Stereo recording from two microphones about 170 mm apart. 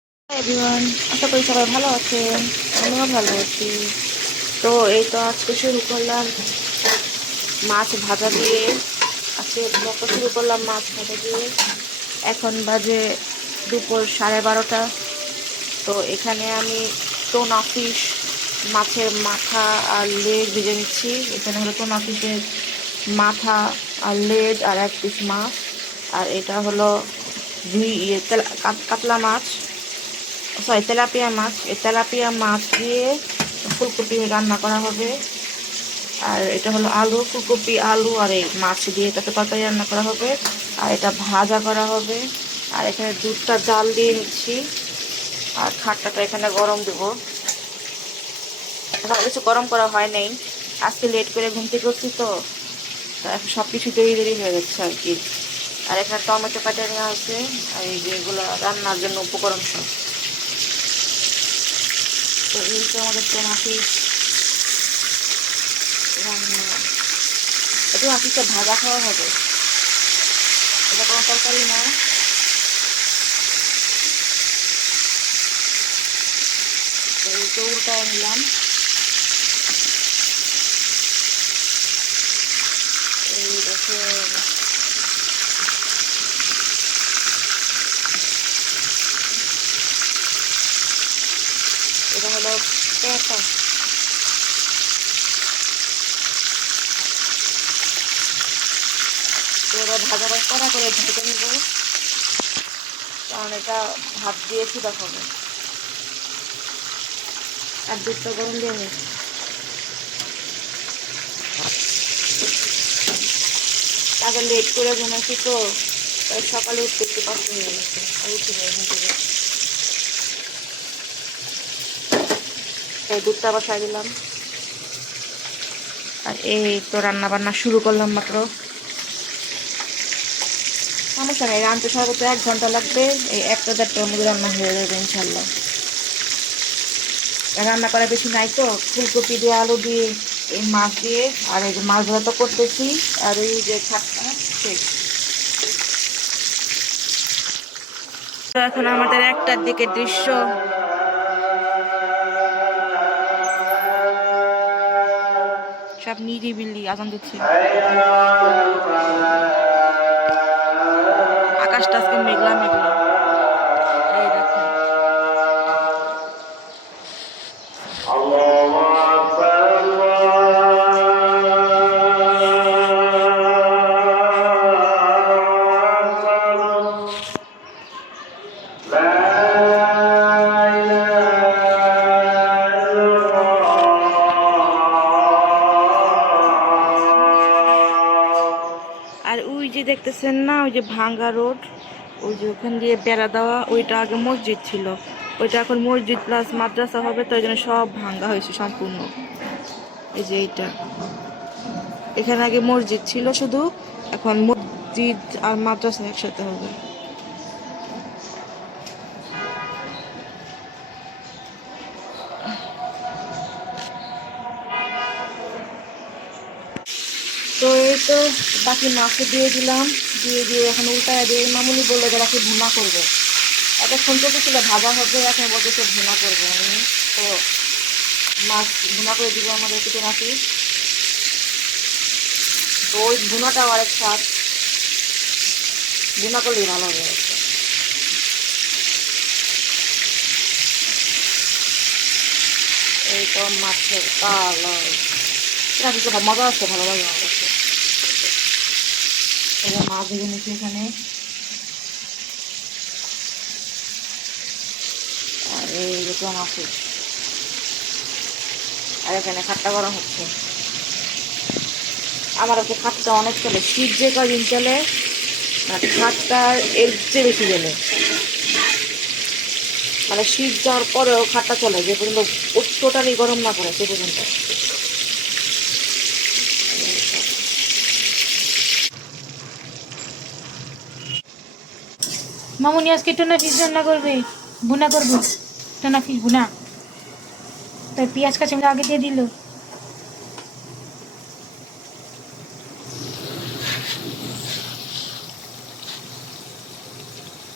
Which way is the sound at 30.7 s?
Centre (ahead or behind).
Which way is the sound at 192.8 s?
5° left (ahead or behind).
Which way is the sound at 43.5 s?
5° left (ahead or behind).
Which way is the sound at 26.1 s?
Centre (ahead or behind).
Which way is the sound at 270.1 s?
5° left (ahead or behind).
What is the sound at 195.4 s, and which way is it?
Speech, 20° left (ahead or behind).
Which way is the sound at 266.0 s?
Centre (ahead or behind).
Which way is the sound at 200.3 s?
20° left (ahead or behind).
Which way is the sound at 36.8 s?
5° left (ahead or behind).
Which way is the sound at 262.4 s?
15° right (ahead or behind).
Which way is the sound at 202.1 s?
20° left (ahead or behind).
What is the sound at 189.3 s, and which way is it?
Speech, 20° left (ahead or behind).